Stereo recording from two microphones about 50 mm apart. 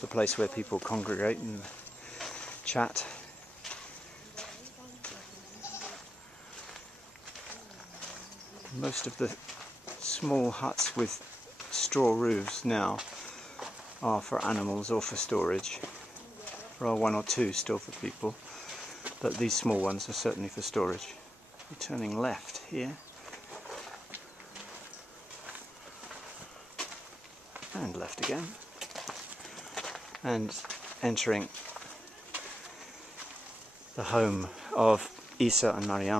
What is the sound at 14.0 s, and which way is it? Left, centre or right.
Speech, centre.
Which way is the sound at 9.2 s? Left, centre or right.
Centre.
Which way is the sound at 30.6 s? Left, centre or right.
Centre.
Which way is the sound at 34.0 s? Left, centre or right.
Centre.